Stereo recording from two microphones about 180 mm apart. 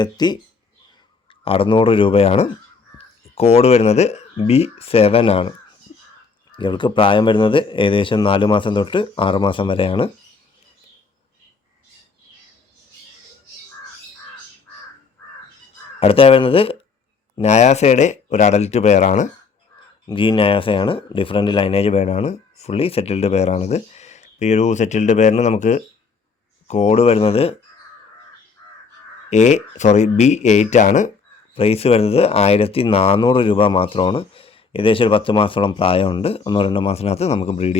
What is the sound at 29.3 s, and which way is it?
Speech, 40° left (ahead or behind).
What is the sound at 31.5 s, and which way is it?
Speech, 35° left (ahead or behind).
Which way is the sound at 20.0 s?
30° left (ahead or behind).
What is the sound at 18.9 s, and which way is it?
Speech, 40° left (ahead or behind).